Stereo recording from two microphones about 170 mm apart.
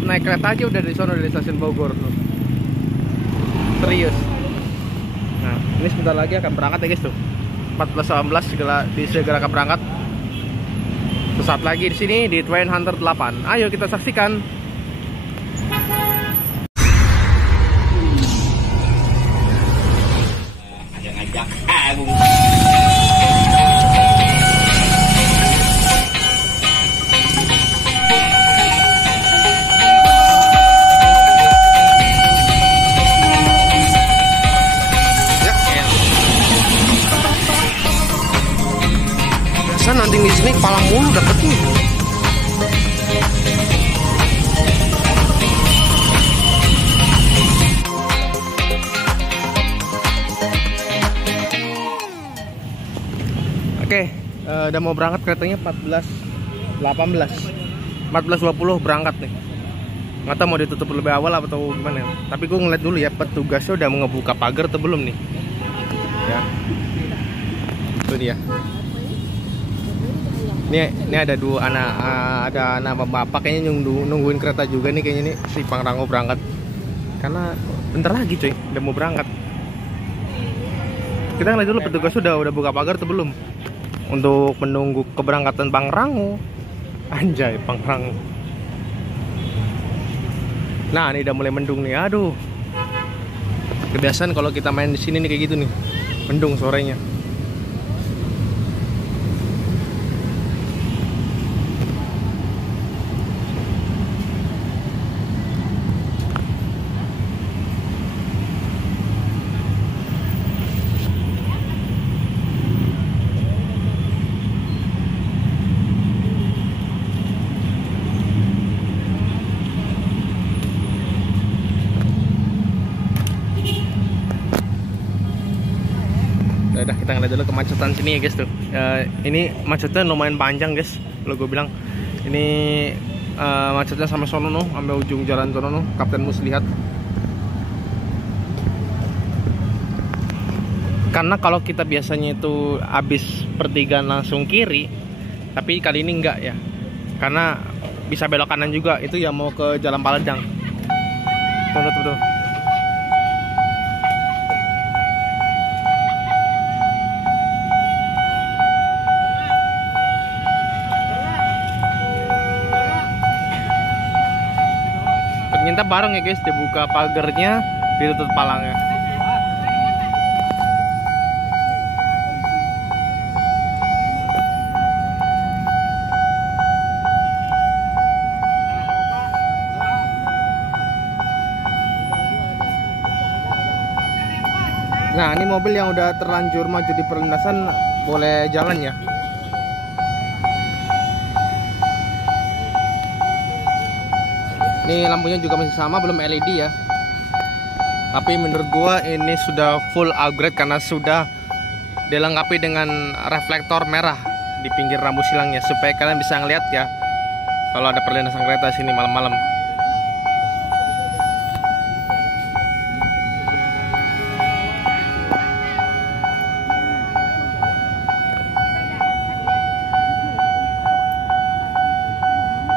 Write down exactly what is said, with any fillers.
Naik kereta aja udah dari sono, dari stasiun Bogor tuh. Serius. Nah, ini sebentar lagi akan berangkat ya guys tuh. empat belas delapan belas segera disegerakan berangkat. Sesaat lagi di sini di Train Hunter delapan. Ayo kita saksikan. Ada ngajak agung. Nanti di sini kepala mulu dapetnya. Oke, uh, udah mau berangkat keretanya empat belas delapan belas. empat belas dua puluh berangkat nih. Nggak tahu mau ditutup lebih awal atau gimana. Tapi gue ngeliat dulu ya, petugasnya udah mau ngebuka pagar atau belum nih. Ya. Itu dia. Ini, ini ada dua anak, ada anak bapak kayaknya nunggu, nungguin kereta juga nih kayaknya nih si Pangrango berangkat. Karena bentar lagi coy, udah mau berangkat. Kita ngeliat dulu petugas sudah udah buka pagar atau belum untuk menunggu keberangkatan Pangrango. Anjay, Pangrango. Nah, ini udah mulai mendung nih. Aduh. Kebiasaan kalau kita main di sini nih kayak gitu nih. Mendung sorenya. Udah kita ngeliat dulu kemacetan sini ya guys tuh. Uh, ini macetnya lumayan panjang guys. Lo gue bilang ini uh, macetnya sampai sono no, sampai ujung jalan sono no. Kapten Mus lihat. Karena kalau kita biasanya itu habis pertigaan langsung kiri, tapi kali ini enggak ya. Karena bisa belok kanan juga. Itu yang mau ke Jalan Paledang. Tuh tuh tuh. Ternyata bareng ya guys, dibuka pagarnya, ditutup palangnya. Nah, ini mobil yang udah terlanjur maju di perlintasan boleh jalan ya. Ini lampunya juga masih sama, belum L E D ya. Tapi menurut gua ini sudah full upgrade karena sudah dilengkapi dengan reflektor merah di pinggir rambu silangnya supaya kalian bisa ngeliat ya kalau ada perlintasan kereta sini malam-malam.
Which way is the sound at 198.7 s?
10° left (ahead or behind).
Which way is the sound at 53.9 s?
10° left (ahead or behind).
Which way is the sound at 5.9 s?
35° right (ahead or behind).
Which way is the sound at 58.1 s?
15° left (ahead or behind).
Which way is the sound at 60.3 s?
15° left (ahead or behind).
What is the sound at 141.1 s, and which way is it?
Speech, 10° left (ahead or behind).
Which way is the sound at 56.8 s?
50° right (ahead or behind).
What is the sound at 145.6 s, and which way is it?
A man's voice, 15° left (ahead or behind).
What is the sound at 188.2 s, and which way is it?
Speech, 25° left (ahead or behind).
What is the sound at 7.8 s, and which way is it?
Speech, 10° left (ahead or behind).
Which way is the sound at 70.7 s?
5° right (ahead or behind).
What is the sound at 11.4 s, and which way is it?
Speech, 10° left (ahead or behind).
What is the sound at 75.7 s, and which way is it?
Speech, centre (ahead or behind).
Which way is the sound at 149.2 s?
35° left (ahead or behind).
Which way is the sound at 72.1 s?
20° left (ahead or behind).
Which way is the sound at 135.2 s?
10° left (ahead or behind).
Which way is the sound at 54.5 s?
25° left (ahead or behind).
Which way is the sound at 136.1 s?
25° left (ahead or behind).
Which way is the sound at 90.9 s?
25° left (ahead or behind).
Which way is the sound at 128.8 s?
10° left (ahead or behind).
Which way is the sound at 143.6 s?
30° right (ahead or behind).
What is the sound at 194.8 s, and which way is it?
Speech, 25° left (ahead or behind).